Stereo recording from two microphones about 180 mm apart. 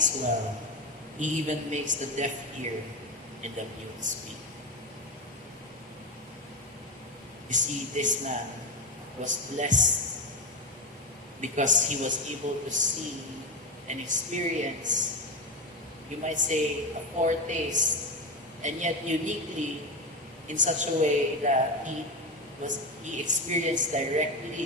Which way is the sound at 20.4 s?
45° right (ahead or behind).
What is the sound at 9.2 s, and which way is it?
A woman's voice, 45° right (ahead or behind).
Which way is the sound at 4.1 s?
45° right (ahead or behind).